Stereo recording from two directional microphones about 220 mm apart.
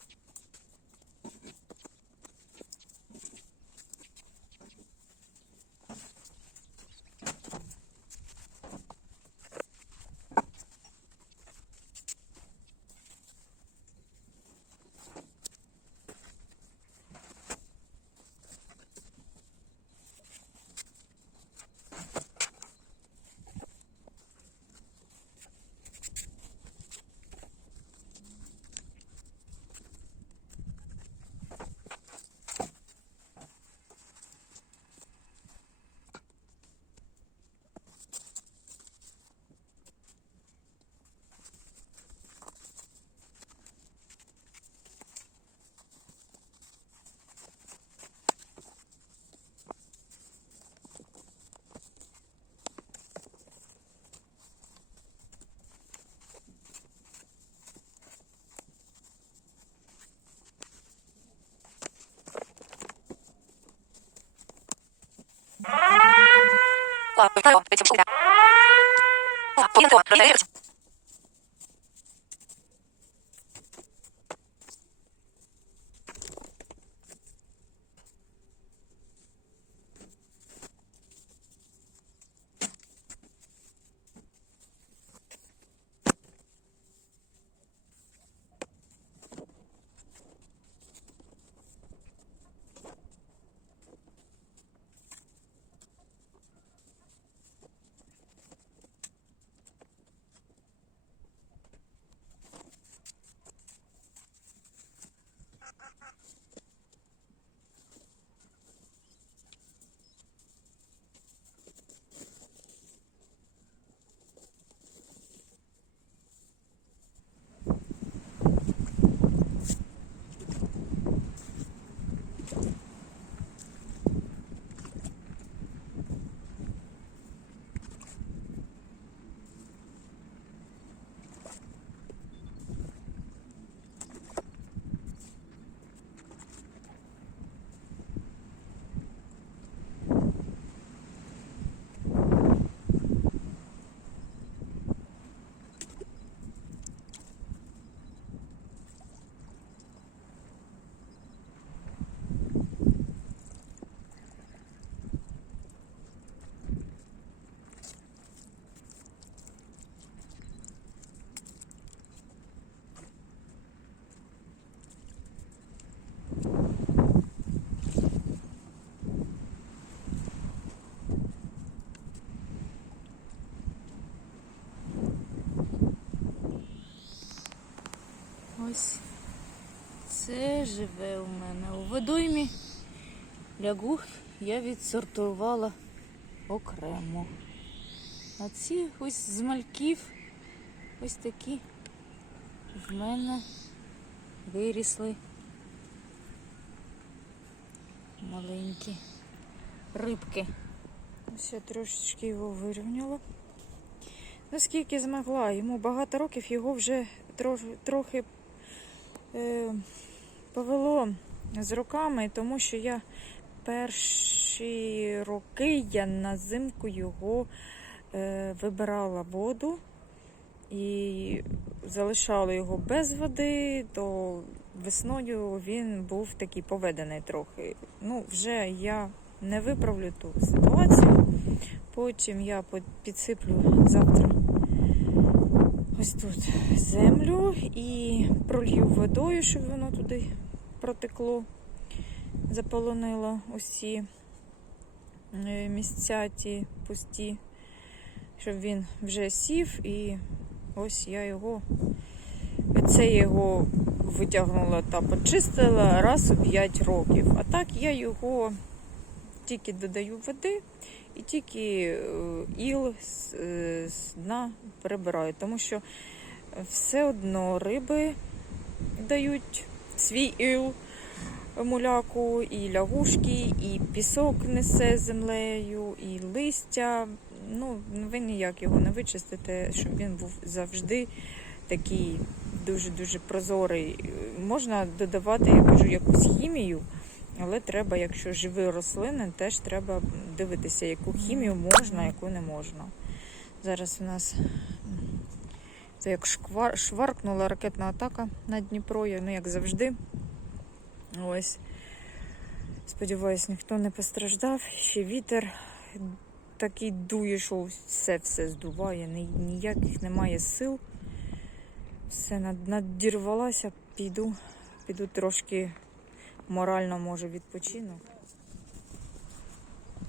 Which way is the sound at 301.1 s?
10° left (ahead or behind).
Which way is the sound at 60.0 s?
Centre (ahead or behind).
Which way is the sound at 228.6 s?
10° left (ahead or behind).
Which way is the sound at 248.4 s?
5° left (ahead or behind).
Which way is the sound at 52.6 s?
15° right (ahead or behind).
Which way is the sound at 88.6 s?
Centre (ahead or behind).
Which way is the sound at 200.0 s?
Centre (ahead or behind).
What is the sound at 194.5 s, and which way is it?
A woman's voice, centre (ahead or behind).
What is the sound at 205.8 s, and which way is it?
Speech, 5° left (ahead or behind).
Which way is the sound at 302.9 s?
10° left (ahead or behind).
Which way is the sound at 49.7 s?
25° right (ahead or behind).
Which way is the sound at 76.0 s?
15° left (ahead or behind).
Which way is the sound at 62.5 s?
Centre (ahead or behind).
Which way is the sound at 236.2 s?
10° left (ahead or behind).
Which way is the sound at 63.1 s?
15° left (ahead or behind).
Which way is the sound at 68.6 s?
50° right (ahead or behind).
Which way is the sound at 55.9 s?
Centre (ahead or behind).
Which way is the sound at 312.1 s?
5° left (ahead or behind).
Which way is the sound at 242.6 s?
5° left (ahead or behind).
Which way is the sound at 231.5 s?
5° left (ahead or behind).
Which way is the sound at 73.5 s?
10° left (ahead or behind).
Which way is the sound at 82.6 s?
45° left (ahead or behind).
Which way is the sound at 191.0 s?
Centre (ahead or behind).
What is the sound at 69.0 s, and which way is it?
Cat, 50° right (ahead or behind).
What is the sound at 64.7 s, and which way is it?
Clip-clop, 15° left (ahead or behind).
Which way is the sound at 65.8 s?
50° right (ahead or behind).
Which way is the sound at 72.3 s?
30° left (ahead or behind).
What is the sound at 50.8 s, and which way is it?
Horse, 20° right (ahead or behind).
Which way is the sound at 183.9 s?
Centre (ahead or behind).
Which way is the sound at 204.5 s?
5° left (ahead or behind).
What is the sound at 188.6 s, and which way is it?
A woman's voice, centre (ahead or behind).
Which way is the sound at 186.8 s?
15° left (ahead or behind).